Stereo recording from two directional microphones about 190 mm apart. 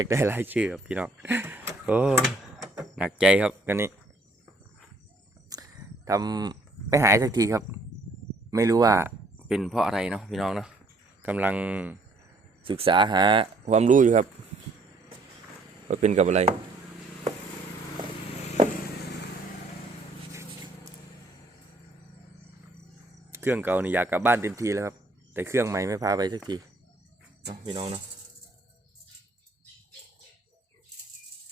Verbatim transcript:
ได้หลายชื่อครับพี่น้องโอ้หนักใจครับกันนี้ทำไม่หายสักทีครับไม่รู้ว่าเป็นเพราะอะไรเนาะพี่น้องเนาะกำลังศึกษาหาความรู้อยู่ครับว่าเป็นกับอะไรเครื่องเก่านี่อยากกลับบ้านเต็มทีแล้วครับแต่เครื่องใหม่ไม่พาไปสักทีเนาะพี่น้องเนาะ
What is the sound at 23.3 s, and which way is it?
Speech, 10° right (ahead or behind).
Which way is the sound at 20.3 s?
15° right (ahead or behind).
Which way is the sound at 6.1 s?
20° right (ahead or behind).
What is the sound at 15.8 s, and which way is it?
Speech, 40° right (ahead or behind).